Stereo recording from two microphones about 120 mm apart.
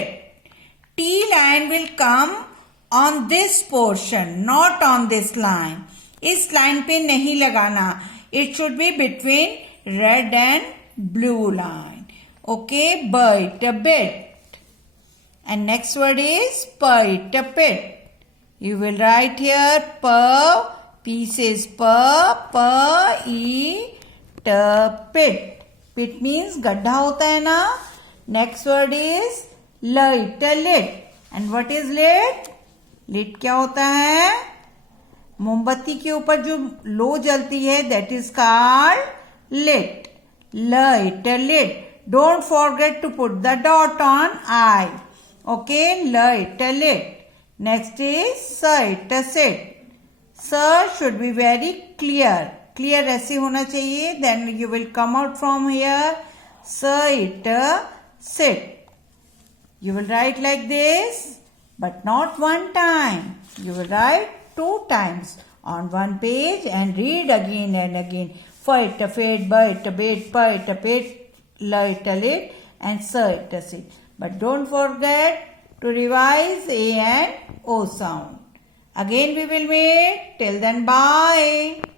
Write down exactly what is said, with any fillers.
T line will come on this portion, not on this line. इस line पे नहीं लगाना. It should be between red and blue line. Okay, bite a bit. And next word is bite a bit. You will write here p, p says p, p, e, t, pit. Pit means gadda hota hai na. Next word is light a lit. And what is lit? Lit क्या होता है? मोमबत्ती के ऊपर जो लो जलती है, that is called lit. Light a lit. Don't forget to put the dot on I. Okay, light a lit. Next is sight a sit. Sir should be very clear. Clear ऐसे होना चाहिए. Then you will come out from here. Sight a sit. You will write like this, but not one time. You will write two times on one page and read again and again. Fight a fit, bite a bit, bite a bit, light a lit, and sight a sit. But don't forget to revise A and O sound. Again we will meet. Till then, bye.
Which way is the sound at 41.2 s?
30° left (ahead or behind).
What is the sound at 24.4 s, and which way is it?
Speech, 30° left (ahead or behind).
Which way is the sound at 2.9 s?
50° left (ahead or behind).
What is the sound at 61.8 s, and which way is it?
A woman's voice, 25° left (ahead or behind).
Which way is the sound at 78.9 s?
35° left (ahead or behind).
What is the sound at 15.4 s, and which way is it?
A woman's voice, 40° left (ahead or behind).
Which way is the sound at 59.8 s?
30° left (ahead or behind).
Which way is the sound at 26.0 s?
30° left (ahead or behind).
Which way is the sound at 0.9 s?
50° left (ahead or behind).